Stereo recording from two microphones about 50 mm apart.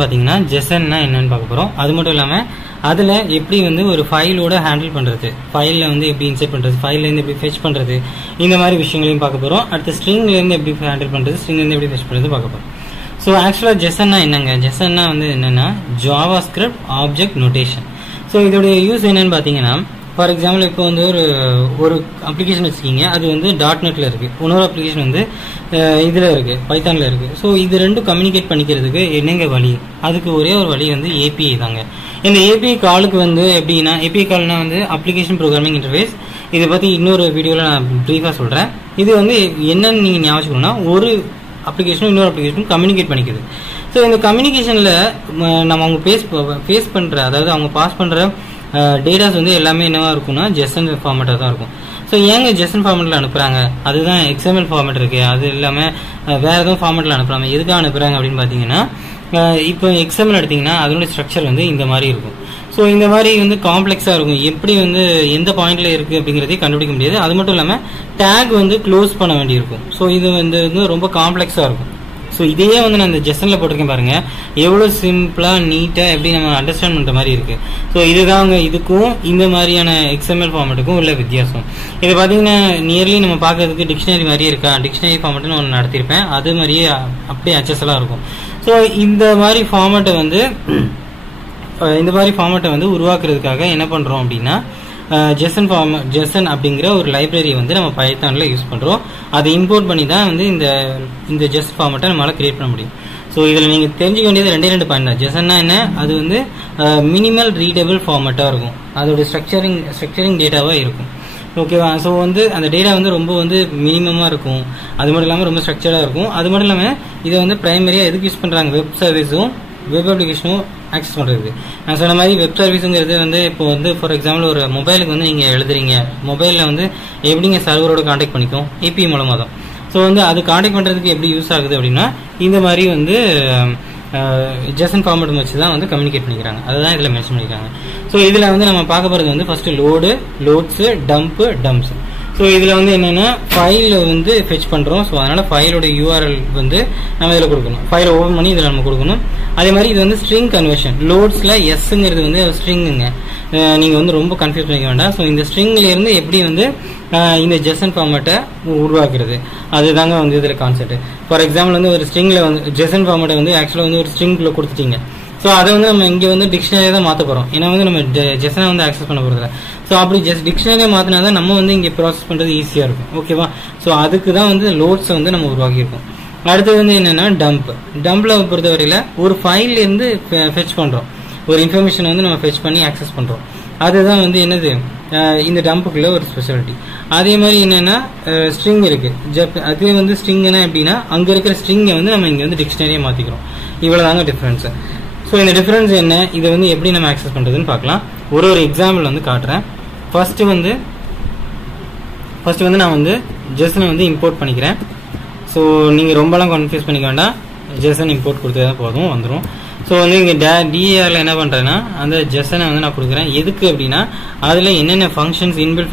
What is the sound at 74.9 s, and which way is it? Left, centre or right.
Speech, centre.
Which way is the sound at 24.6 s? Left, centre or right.
Right.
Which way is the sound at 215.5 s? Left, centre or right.
Centre.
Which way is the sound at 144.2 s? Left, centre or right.
Right.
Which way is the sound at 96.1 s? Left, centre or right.
Right.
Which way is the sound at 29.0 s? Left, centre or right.
Centre.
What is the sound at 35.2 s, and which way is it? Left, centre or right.
A man's voice, right.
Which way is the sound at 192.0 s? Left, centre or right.
Right.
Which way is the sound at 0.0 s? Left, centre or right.
Centre.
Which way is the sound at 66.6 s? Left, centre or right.
Right.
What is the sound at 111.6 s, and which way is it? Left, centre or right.
A man's voice, centre.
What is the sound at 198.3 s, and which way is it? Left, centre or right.
Speech, centre.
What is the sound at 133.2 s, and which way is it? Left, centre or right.
A man's voice, right.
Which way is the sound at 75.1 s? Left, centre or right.
Centre.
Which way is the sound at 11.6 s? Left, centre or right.
Right.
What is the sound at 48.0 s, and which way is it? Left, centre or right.
A man's voice, right.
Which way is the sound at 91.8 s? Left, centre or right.
Right.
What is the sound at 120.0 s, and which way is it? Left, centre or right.
A man's voice, right.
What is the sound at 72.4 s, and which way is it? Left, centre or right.
A man's voice, centre.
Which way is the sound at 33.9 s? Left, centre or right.
Centre.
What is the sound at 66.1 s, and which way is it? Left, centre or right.
Speech, centre.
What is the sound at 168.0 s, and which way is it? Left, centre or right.
Speech, right.